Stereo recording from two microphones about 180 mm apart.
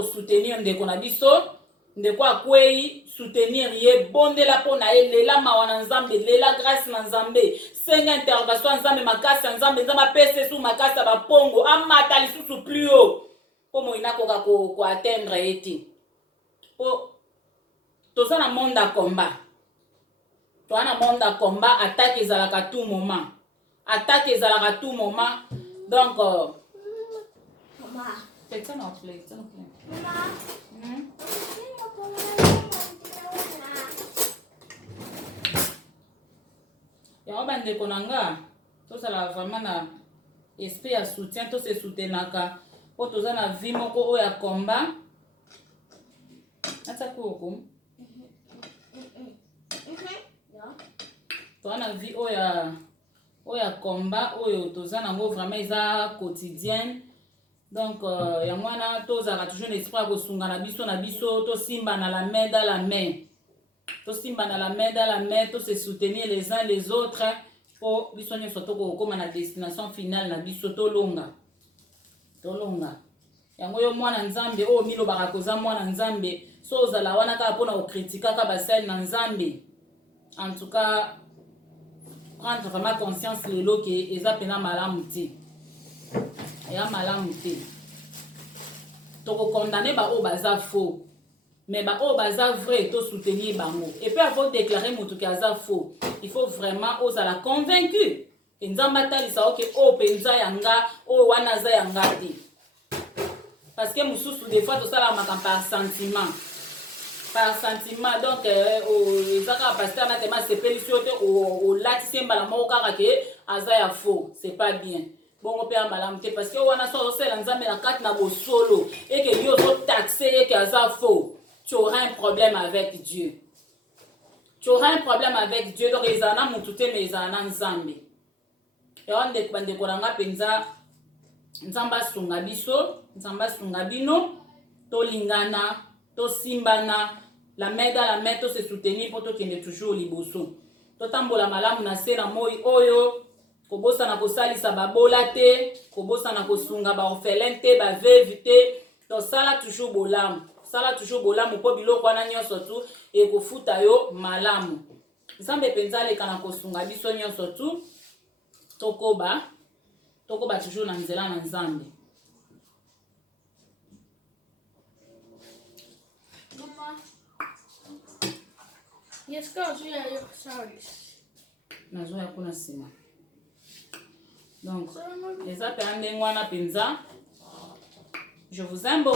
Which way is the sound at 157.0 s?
10° left (ahead or behind).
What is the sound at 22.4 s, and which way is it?
Speech, 10° left (ahead or behind).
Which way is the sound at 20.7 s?
10° left (ahead or behind).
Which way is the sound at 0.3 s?
10° left (ahead or behind).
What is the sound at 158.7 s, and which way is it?
Speech, 10° left (ahead or behind).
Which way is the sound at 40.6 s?
10° left (ahead or behind).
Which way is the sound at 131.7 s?
10° left (ahead or behind).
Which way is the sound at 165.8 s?
55° left (ahead or behind).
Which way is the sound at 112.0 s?
10° left (ahead or behind).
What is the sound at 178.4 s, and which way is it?
Speech, 10° left (ahead or behind).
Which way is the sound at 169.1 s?
5° right (ahead or behind).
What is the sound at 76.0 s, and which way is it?
Speech, 10° left (ahead or behind).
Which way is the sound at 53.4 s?
10° left (ahead or behind).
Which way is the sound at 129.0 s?
10° left (ahead or behind).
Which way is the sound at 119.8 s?
10° left (ahead or behind).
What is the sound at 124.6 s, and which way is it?
A woman's voice, 10° left (ahead or behind).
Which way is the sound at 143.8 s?
10° left (ahead or behind).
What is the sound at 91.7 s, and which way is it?
Speech, 10° left (ahead or behind).